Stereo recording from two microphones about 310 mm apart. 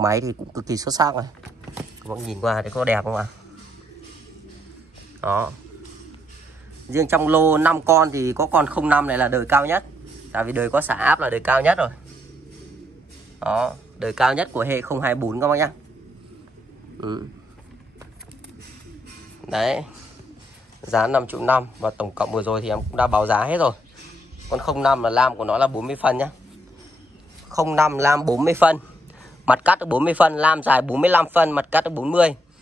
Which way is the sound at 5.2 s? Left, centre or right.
Centre.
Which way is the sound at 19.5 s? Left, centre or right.
Centre.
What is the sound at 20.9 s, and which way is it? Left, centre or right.
A man's voice, centre.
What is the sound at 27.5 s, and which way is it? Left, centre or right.
A man's voice, centre.